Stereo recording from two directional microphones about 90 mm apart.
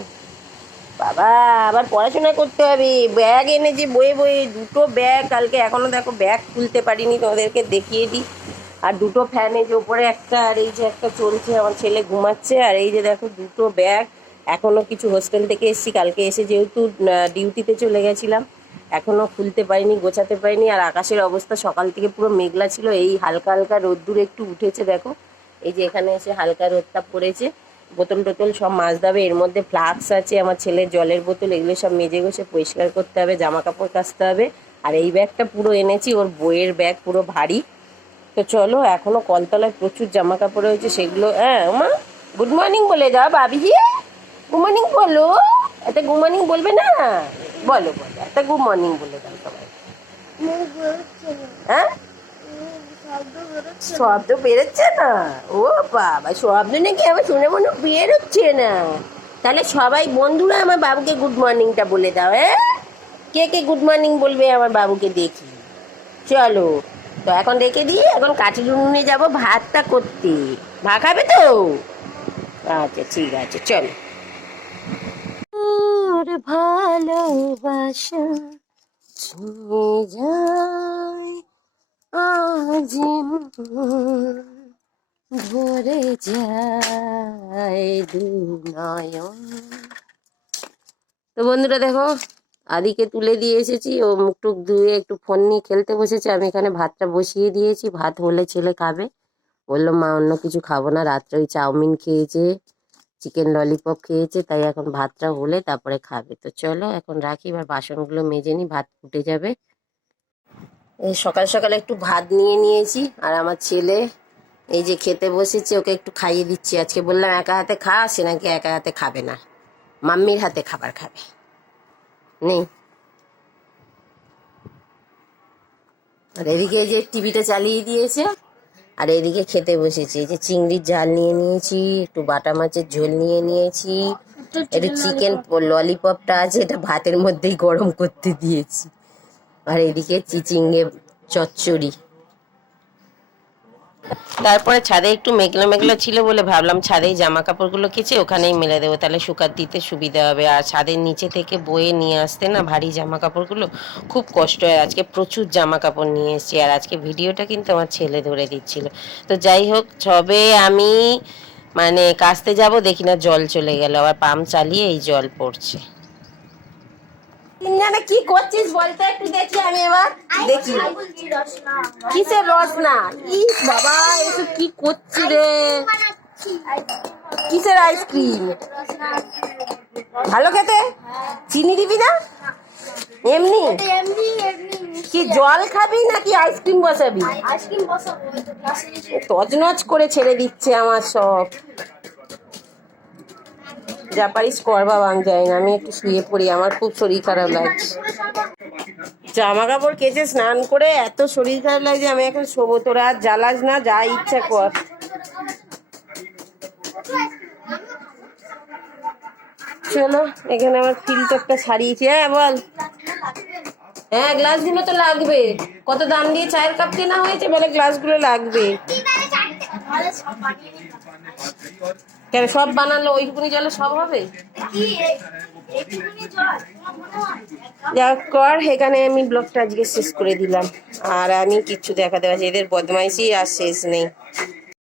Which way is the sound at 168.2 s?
60° left (ahead or behind).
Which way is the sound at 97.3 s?
45° left (ahead or behind).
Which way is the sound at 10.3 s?
40° right (ahead or behind).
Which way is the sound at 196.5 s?
30° left (ahead or behind).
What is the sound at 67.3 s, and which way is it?
A woman's voice, 25° left (ahead or behind).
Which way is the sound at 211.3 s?
30° right (ahead or behind).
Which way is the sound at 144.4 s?
40° left (ahead or behind).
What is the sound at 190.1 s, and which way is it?
A woman's voice, 40° left (ahead or behind).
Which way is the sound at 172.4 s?
20° left (ahead or behind).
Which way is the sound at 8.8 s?
25° right (ahead or behind).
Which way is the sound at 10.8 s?
30° right (ahead or behind).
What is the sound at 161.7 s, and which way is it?
Speech, 45° left (ahead or behind).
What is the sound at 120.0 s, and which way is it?
A woman's voice, 35° left (ahead or behind).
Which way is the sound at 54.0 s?
5° right (ahead or behind).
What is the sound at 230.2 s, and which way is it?
Speech, 10° left (ahead or behind).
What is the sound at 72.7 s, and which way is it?
Speech, 20° left (ahead or behind).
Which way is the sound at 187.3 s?
35° right (ahead or behind).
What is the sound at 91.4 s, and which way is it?
Female singing, 5° left (ahead or behind).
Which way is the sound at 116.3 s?
75° left (ahead or behind).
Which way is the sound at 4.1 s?
25° right (ahead or behind).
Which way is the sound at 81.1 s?
35° left (ahead or behind).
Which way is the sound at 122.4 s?
25° left (ahead or behind).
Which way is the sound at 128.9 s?
40° left (ahead or behind).